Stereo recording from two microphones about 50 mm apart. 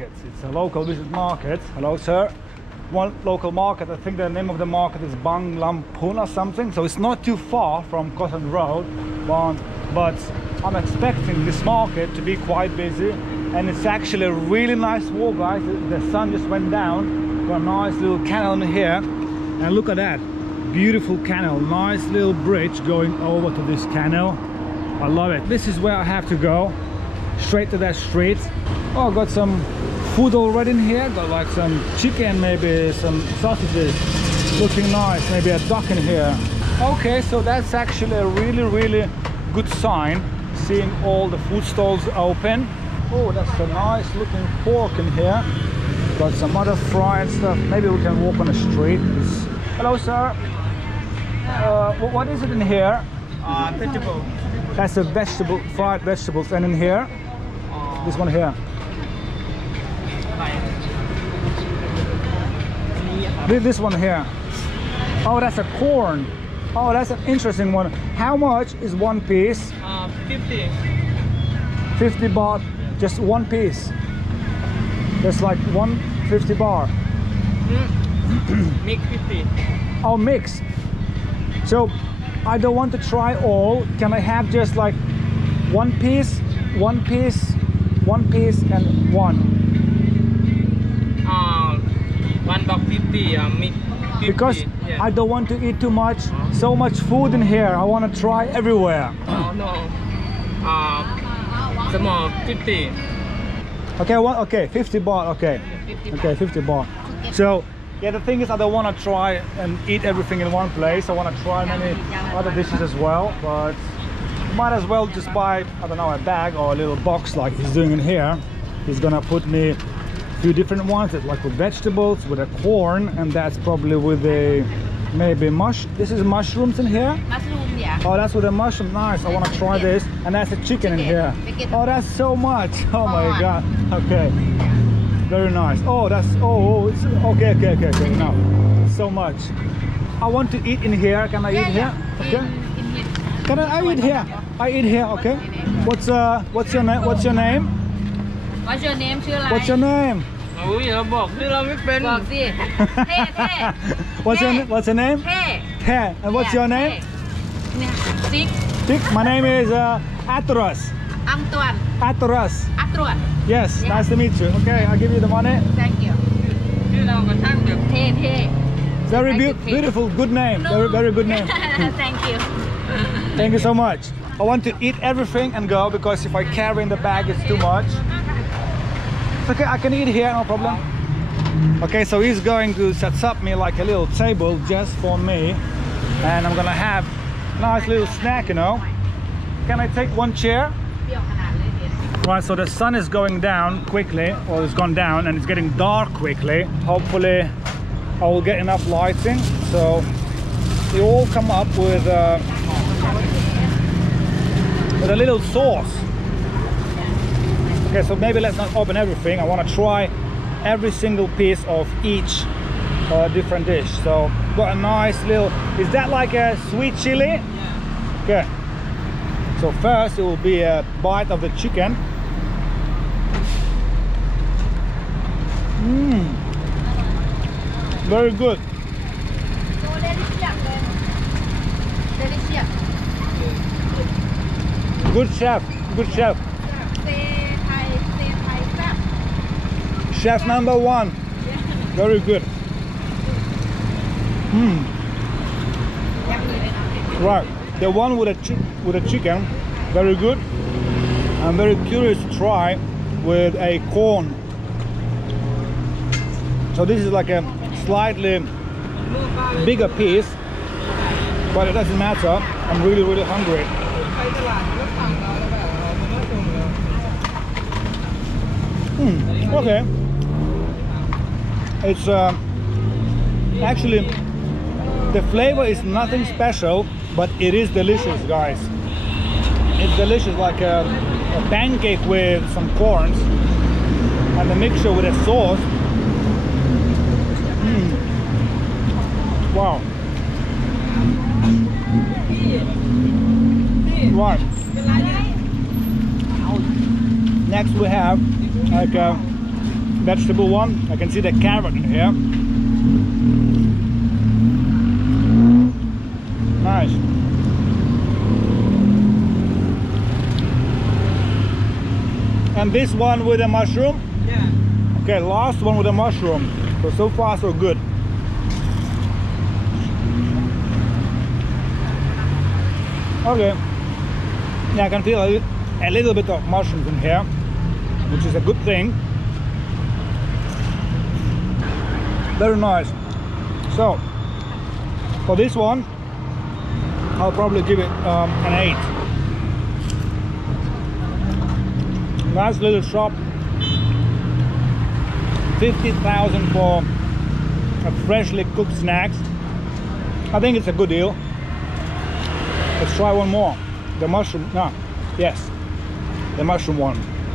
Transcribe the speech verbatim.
It's a local visit market. Hello, sir. One local market. I think the name of the market is Bang Lampun or something. So it's not too far from Cotton Road, but, but I'm expecting this market to be quite busy. And it's actually a really nice walk, guys. The sun just went down. Got a nice little canal in here, and look at that beautiful canal. Nice little bridge going over to this canal. I love it. This is where I have to go, straight to that street. Oh, I got some food already in here. Got like some chicken, maybe some sausages. Looking nice. Maybe a duck in here. Okay, so that's actually a really, really good sign. Seeing all the food stalls open. Oh, that's a nice looking pork in here. Got some other fried stuff. Maybe we can walk on the street. It's... Hello, sir. Uh, what is it in here? Uh, vegetable. That's a vegetable, fried vegetables. And in here? Uh, this one here. This one here. Oh, that's a corn. Oh, that's an interesting one. How much is one piece? Uh, fifty. fifty baht. Just one piece. That's like one fifty baht. Mm. Mix fifty. Oh, mix. So I don't want to try all. Can I have just like one piece, one piece, one piece, and one? Uh, one buck fifty. Uh, mix fifty. Because yeah. I don't want to eat too much. Uh, so much food in here. I want to try everywhere. Oh no. Uh, Small, fifty. Okay, what? Okay, fifty baht. Okay, okay, fifty baht. So, yeah, the thing is, I don't want to try and eat everything in one place. I want to try many other dishes as well, but might as well just buy, I don't know, a bag or a little box like he's doing in here. He's gonna put me a few different ones, like with vegetables, with a corn, and that's probably with a maybe mush. This is mushrooms in here. Mushroom, yeah. Oh, that's with a mushroom. Nice. I want to try this. And that's a chicken in here. Oh, that's so much. Oh my god. Okay. Very nice. Oh, that's. Oh, it's okay. Okay. Okay. Okay. No, so much. I want to eat in here. Can I eat here? Okay. Can I, I eat here? I eat here. Okay. What's uh? What's your name? What's your name? What's your name? What's your name? What's your What's your name? Hey. And what's your name? Sik. Sik. My name is uh, Atras. Antoine. Atras. Atras. Yes. Yeah. Nice to meet you. Okay, I'll give you the money. Thank you. Very be beautiful. Good name. Very very good name. Thank you. Thank you so much. I want to eat everything and go, because if I carry in the bag, it's too much. Okay, I can eat here, no problem. Okay, so he's going to set up me like a little table just for me, and I'm gonna have a nice little snack, you know. Can I take one chair? Right, so the sun is going down quickly, or it's gone down, and it's getting dark quickly. Hopefully I will get enough lighting, so you all come up with uh, with a little sauce. Okay, so maybe let's not open everything. I want to try every single piece of each uh, different dish. So got a nice little, is that like a sweet chili? Yeah. Okay, so first it will be a bite of the chicken. Mmm, very good. Good chef, good chef. Chef number one. Very good. Mm. Right, the one with a chi with a chicken, very good. I'm very curious to try with a corn. So this is like a slightly bigger piece, but it doesn't matter. I'm really, really hungry. Mm, okay. It's uh, actually, the flavor is nothing special, but it is delicious, guys. It's delicious, like a, a pancake with some corns and the mixture with a sauce. Mm. Wow. Right. Next we have like a vegetable one. I can see the carrot in here. Nice. And this one with a mushroom? Yeah. Okay, last one with a mushroom. So, so far so good. Okay. Yeah, I can feel a, a little bit of mushrooms in here, which is a good thing. Very nice. So, for this one, I'll probably give it um, an eight. Nice little shop. fifty thousand for a freshly cooked snacks. I think it's a good deal. Let's try one more. The mushroom, no, yes, the mushroom one.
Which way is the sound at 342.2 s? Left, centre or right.
Centre.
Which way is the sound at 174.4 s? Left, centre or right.
Centre.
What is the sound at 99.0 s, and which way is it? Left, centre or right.
Speech, centre.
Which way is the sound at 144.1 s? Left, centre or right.
Right.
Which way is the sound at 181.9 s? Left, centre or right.
Centre.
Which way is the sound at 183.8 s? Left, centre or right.
Centre.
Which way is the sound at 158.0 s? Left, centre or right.
Centre.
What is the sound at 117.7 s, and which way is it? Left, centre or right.
Speech, right.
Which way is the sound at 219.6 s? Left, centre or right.
Centre.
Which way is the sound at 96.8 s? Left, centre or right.
Centre.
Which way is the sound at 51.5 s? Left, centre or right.
Centre.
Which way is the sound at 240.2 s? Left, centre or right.
Centre.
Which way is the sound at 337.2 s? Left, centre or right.
Right.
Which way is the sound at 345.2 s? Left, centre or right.
Right.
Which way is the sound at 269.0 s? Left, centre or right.
Centre.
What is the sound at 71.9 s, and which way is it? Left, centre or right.
Speech, centre.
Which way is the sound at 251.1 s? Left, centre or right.
Right.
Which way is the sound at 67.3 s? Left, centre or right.
Centre.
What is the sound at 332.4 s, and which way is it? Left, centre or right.
Speech, centre.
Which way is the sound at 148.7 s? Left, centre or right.
Centre.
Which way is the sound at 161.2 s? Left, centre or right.
Centre.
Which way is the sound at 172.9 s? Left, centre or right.
Centre.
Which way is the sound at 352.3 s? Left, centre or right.
Right.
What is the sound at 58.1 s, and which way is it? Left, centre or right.
Speech, centre.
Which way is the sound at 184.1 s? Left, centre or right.
Right.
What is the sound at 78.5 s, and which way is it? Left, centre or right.
Speech, centre.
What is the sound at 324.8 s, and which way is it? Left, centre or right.
Speech, centre.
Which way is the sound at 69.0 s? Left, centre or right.
Centre.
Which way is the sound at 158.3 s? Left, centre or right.
Centre.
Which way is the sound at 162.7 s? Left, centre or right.
Centre.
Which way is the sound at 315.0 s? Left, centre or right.
Centre.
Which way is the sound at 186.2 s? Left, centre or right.
Right.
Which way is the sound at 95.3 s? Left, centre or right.
Centre.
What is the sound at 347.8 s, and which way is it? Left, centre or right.
Speech, centre.